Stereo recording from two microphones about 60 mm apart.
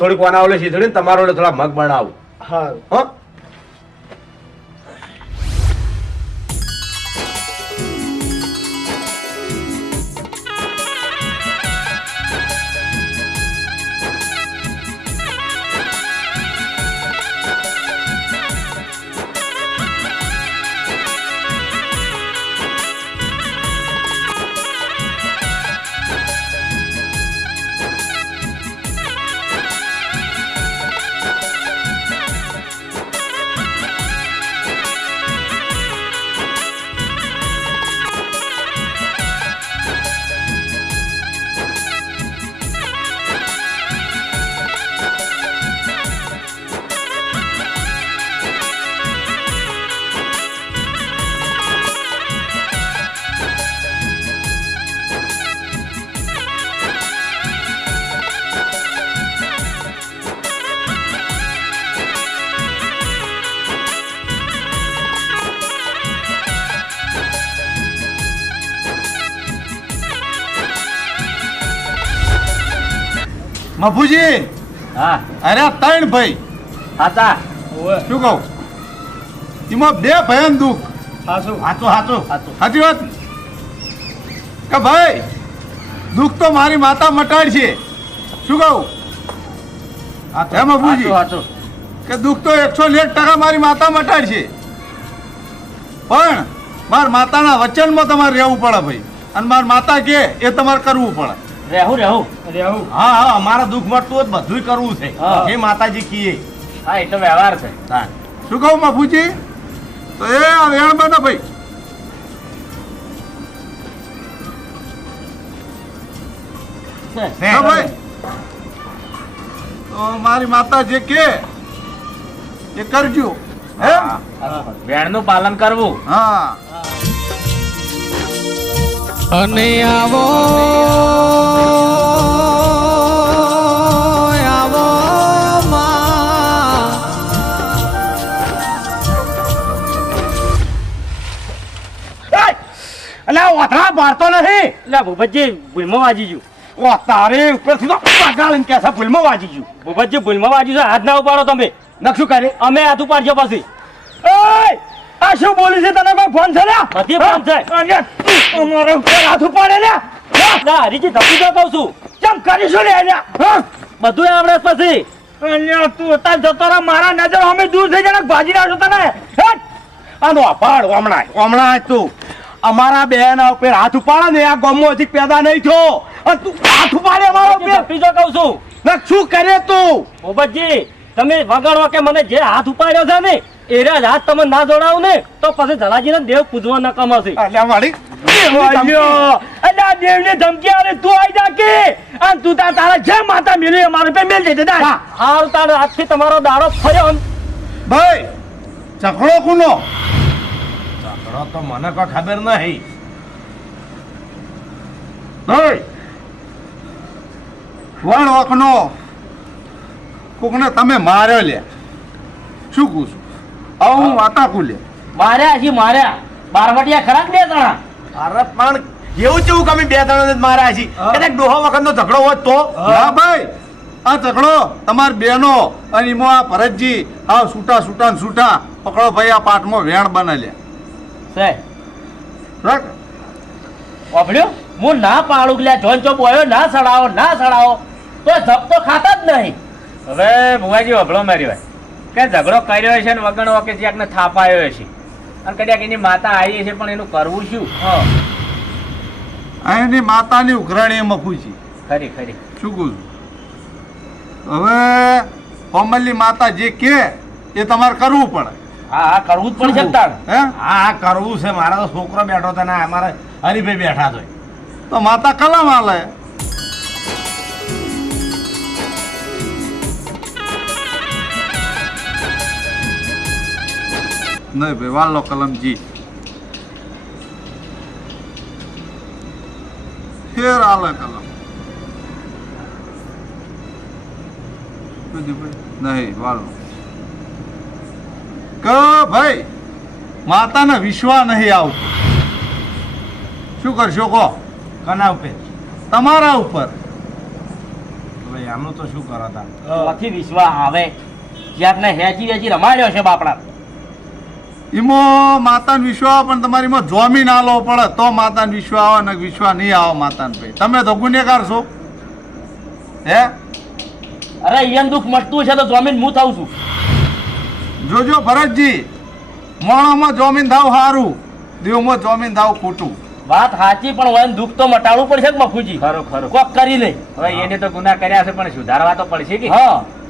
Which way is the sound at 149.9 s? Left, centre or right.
Centre.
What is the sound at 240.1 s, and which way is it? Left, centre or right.
A man's voice, centre.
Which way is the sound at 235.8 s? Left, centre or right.
Centre.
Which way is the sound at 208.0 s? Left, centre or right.
Centre.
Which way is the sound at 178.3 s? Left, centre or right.
Centre.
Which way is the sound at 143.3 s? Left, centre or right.
Centre.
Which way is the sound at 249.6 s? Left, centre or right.
Centre.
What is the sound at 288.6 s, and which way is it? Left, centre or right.
A man's voice, centre.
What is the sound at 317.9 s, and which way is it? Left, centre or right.
A man's voice, centre.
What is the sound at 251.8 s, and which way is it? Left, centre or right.
A man's voice, centre.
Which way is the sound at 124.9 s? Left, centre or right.
Centre.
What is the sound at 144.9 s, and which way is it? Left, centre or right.
A man's voice, centre.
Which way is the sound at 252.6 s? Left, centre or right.
Centre.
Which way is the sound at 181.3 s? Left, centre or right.
Centre.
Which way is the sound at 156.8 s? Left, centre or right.
Centre.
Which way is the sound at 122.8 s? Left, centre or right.
Centre.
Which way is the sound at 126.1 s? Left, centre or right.
Centre.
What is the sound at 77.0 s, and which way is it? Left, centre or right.
Speech, centre.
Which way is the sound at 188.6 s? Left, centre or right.
Centre.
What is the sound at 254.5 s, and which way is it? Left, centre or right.
A man's voice, centre.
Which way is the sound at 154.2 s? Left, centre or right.
Left.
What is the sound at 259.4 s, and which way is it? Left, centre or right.
A man's voice, centre.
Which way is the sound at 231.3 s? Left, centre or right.
Centre.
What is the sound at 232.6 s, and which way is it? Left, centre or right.
A man's voice, centre.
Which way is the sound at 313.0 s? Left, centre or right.
Centre.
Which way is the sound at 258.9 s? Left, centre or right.
Centre.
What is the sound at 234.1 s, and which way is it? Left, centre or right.
A man's voice, centre.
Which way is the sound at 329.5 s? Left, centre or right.
Centre.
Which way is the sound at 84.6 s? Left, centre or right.
Centre.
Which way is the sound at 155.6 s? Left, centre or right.
Centre.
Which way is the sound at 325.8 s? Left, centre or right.
Centre.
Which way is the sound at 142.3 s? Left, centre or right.
Centre.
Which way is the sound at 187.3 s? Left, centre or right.
Centre.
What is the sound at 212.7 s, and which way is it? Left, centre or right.
A man's voice, centre.